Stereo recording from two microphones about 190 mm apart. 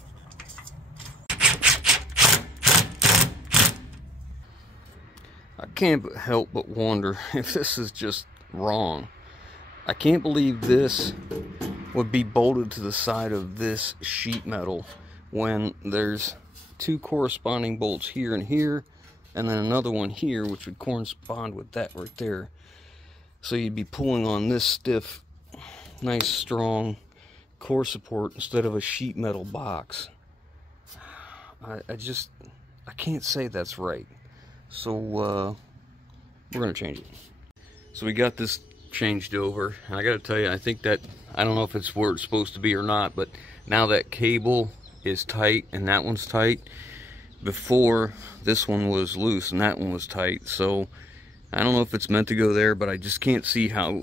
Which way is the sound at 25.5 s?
5° left (ahead or behind).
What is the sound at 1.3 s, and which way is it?
Wood, 5° right (ahead or behind).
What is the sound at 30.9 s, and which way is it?
Speech, 5° right (ahead or behind).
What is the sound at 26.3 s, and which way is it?
Speech, centre (ahead or behind).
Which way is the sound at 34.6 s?
30° right (ahead or behind).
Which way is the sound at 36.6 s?
20° right (ahead or behind).